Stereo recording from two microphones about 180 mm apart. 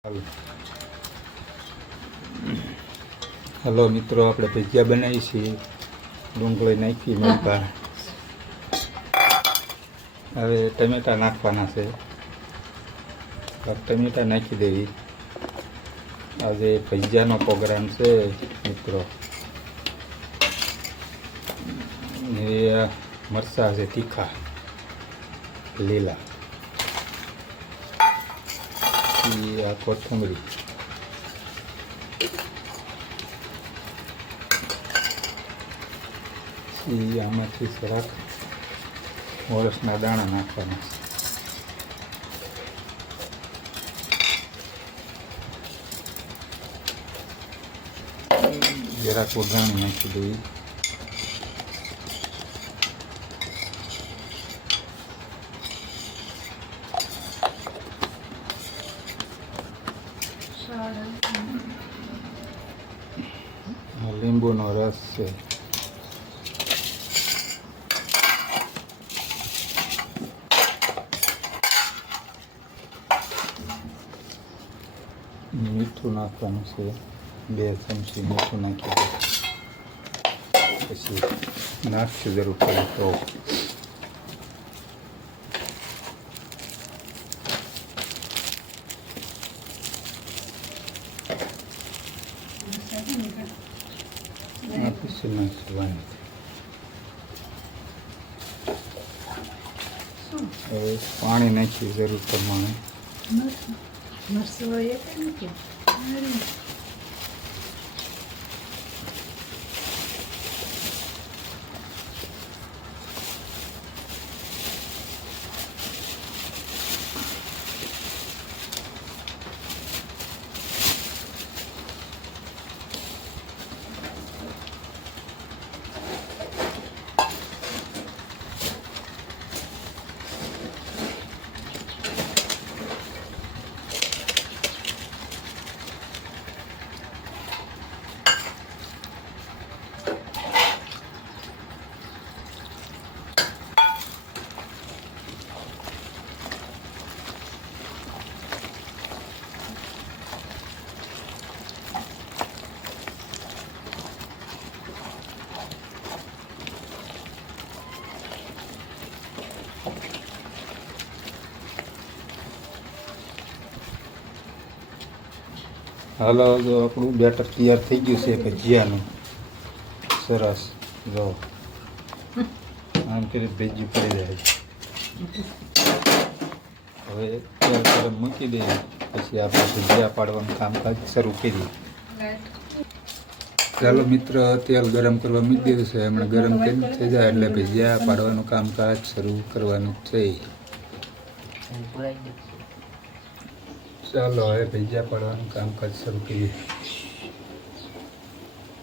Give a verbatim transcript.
Hello મિત્રો, આપણે ભજીયા બનાવીએ છીએ. ડુંગળી નાખી મરચાં, હવે ટમેટા નાખવાના છે. ટમેટા નાખી દેવી. આજે ભજીયાનો પ્રોગ્રામ છે મિત્રો. એ મરચાં છે તીખા લીલા, આ કોથમરી, આમાંથી જરાક ઓળસના દાણા નાખવાના. જરાક ઉઘાણી નાખી દઈએ. લીંબુનો રસ છે. મીઠું નાખવાનું છે. બે ચમચી મીઠું નાખી પછી નાખશું જરૂર પડે તો. નાખવાની હવે પાણી નાખી જરૂર પ્રમાણે. હાલો, જો આપણું બેટર તૈયાર થઈ ગયું છે ભજીયાનું. સરસ, જો આમ કરી ભેજી પડી જાય. હવે તેલ ગરમ મૂકી દઈએ, પછી આપણે ભજીયા પાડવાનું કામકાજ શરૂ કરીએ. ચાલો મિત્ર, તેલ ગરમ કરવા મૂકી દીધું છે. હમણાં ગરમ થઈ જાય એટલે ભજીયા પાડવાનું કામકાજ શરૂ કરવાનું છે. ચાલો હવે ભજીયા પાડવાનું કામકાજ શરૂ કરીએ.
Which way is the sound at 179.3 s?
30° right (ahead or behind).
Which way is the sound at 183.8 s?
70° right (ahead or behind).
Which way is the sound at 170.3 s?
35° right (ahead or behind).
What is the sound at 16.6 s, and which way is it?
Speech, 45° right (ahead or behind).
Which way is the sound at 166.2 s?
30° right (ahead or behind).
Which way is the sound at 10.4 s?
25° right (ahead or behind).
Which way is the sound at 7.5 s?
45° right (ahead or behind).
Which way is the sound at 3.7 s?
40° right (ahead or behind).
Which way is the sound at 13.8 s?
45° right (ahead or behind).